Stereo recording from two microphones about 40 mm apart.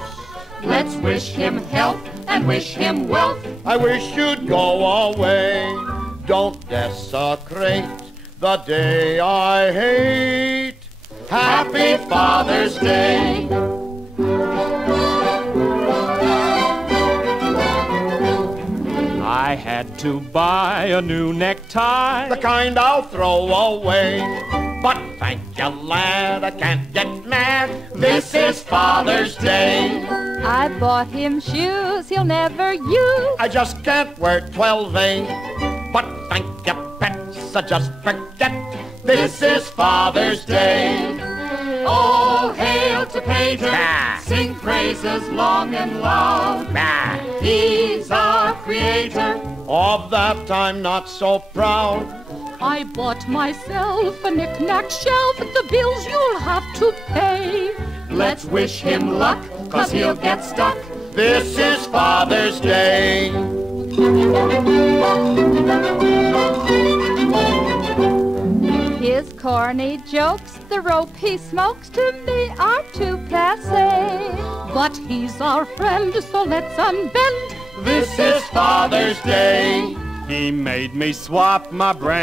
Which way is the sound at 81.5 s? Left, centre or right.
Centre.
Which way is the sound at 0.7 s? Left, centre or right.
Centre.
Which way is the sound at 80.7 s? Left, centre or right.
Left.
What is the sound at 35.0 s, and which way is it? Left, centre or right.
Music, centre.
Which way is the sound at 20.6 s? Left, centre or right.
Centre.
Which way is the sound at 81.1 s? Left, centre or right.
Centre.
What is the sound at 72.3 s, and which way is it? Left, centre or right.
Music, centre.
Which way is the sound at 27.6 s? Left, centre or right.
Centre.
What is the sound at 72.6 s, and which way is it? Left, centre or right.
Speech, centre.